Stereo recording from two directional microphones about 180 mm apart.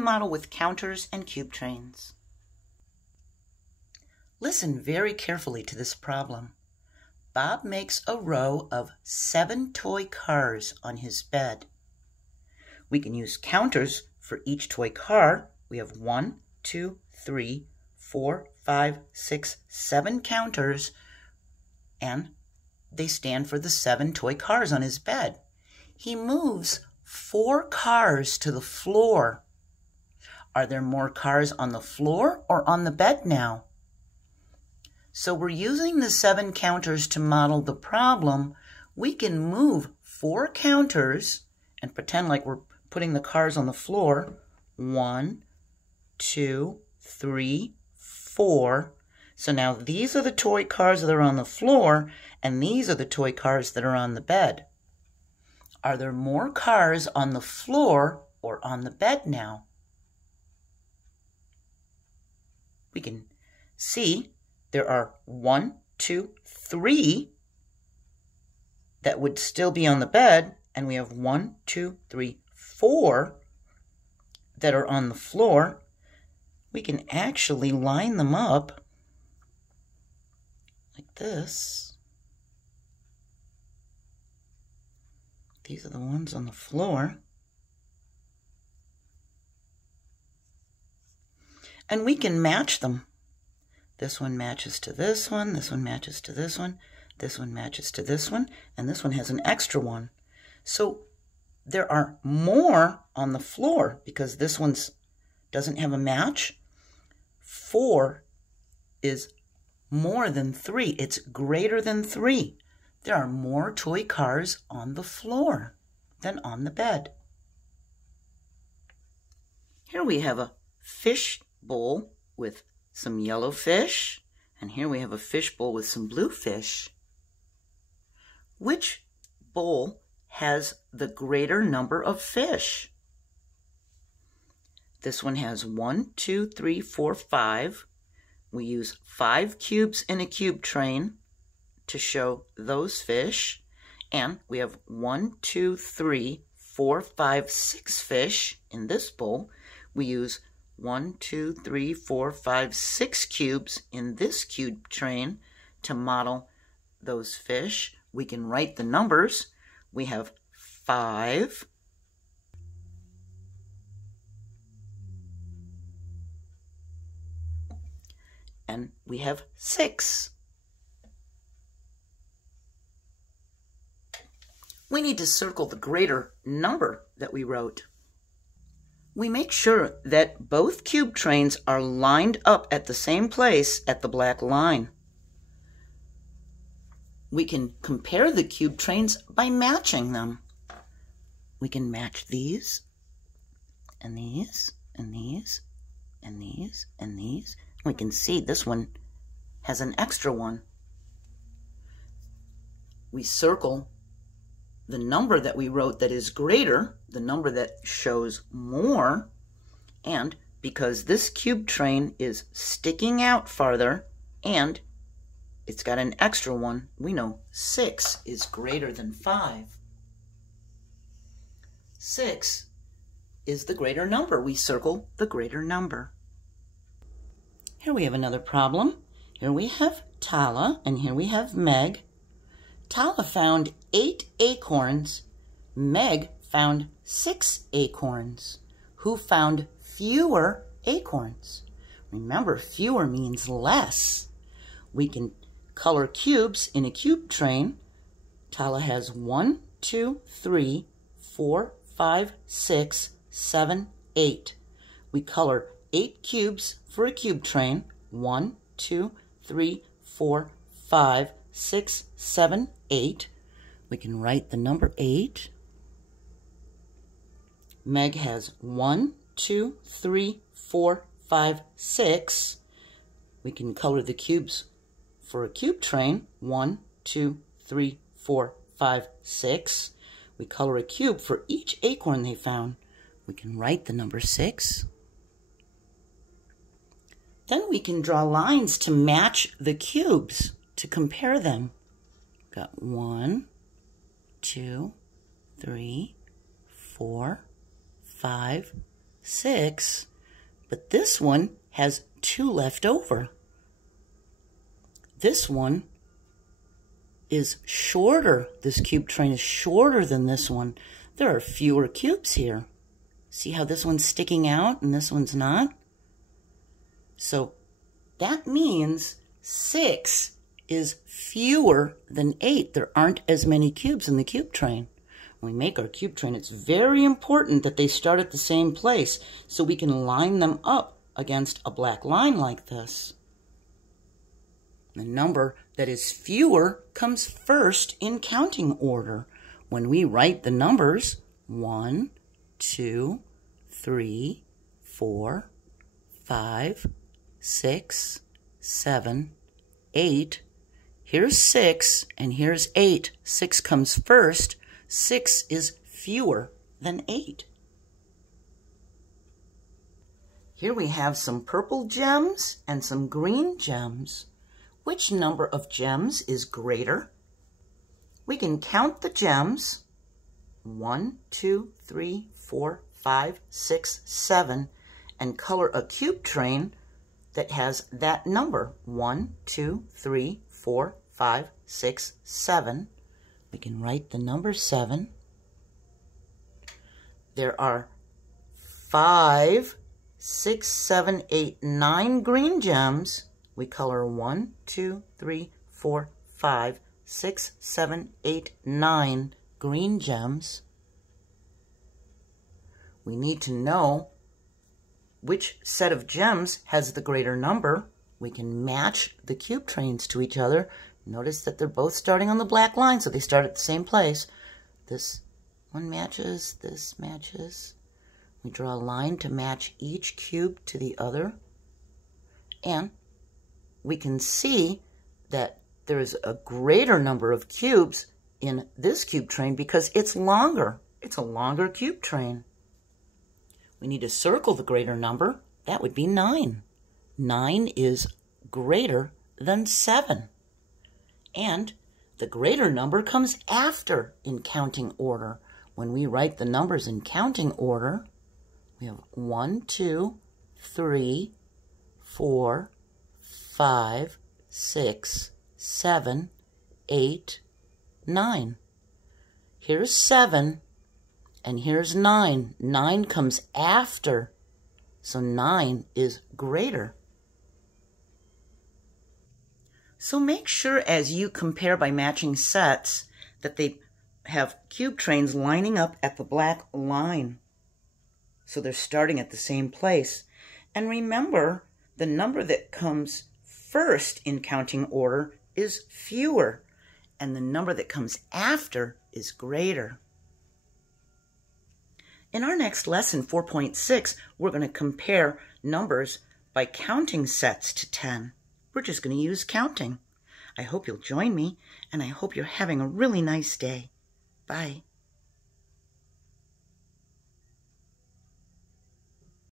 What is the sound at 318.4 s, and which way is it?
Speech, 10° right (ahead or behind).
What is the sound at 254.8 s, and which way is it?
Speech, 25° right (ahead or behind).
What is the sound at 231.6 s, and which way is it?
Speech, 25° right (ahead or behind).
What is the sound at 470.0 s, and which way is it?
Speech, 10° right (ahead or behind).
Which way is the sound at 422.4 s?
20° right (ahead or behind).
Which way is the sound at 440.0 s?
25° right (ahead or behind).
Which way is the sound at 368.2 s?
20° right (ahead or behind).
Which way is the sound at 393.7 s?
15° right (ahead or behind).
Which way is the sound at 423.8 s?
15° right (ahead or behind).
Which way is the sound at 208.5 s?
5° left (ahead or behind).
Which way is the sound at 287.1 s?
35° right (ahead or behind).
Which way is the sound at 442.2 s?
30° right (ahead or behind).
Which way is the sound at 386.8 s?
30° right (ahead or behind).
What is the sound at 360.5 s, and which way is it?
Speech, 20° right (ahead or behind).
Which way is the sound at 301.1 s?
45° right (ahead or behind).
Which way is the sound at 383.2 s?
35° right (ahead or behind).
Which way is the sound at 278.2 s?
25° right (ahead or behind).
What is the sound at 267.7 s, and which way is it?
Speech, 30° right (ahead or behind).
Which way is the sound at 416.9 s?
20° right (ahead or behind).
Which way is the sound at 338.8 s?
45° right (ahead or behind).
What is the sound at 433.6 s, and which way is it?
Speech, 35° right (ahead or behind).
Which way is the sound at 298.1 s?
45° right (ahead or behind).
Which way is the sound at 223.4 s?
50° left (ahead or behind).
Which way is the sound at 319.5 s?
25° right (ahead or behind).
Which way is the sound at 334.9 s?
50° right (ahead or behind).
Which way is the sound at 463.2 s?
25° right (ahead or behind).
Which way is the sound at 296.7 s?
45° right (ahead or behind).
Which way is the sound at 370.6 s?
15° right (ahead or behind).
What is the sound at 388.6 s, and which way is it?
Speech, 20° right (ahead or behind).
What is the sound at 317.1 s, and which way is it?
Speech, 45° right (ahead or behind).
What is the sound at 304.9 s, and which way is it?
Speech, 40° right (ahead or behind).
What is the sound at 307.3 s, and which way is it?
Speech, 45° right (ahead or behind).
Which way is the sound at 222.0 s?
65° left (ahead or behind).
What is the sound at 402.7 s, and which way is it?
Speech, 20° right (ahead or behind).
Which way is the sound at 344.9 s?
50° right (ahead or behind).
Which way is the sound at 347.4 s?
50° right (ahead or behind).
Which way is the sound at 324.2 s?
45° right (ahead or behind).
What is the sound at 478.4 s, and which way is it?
Speech, 10° right (ahead or behind).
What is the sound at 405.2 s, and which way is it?
Speech, 15° right (ahead or behind).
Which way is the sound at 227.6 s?
45° right (ahead or behind).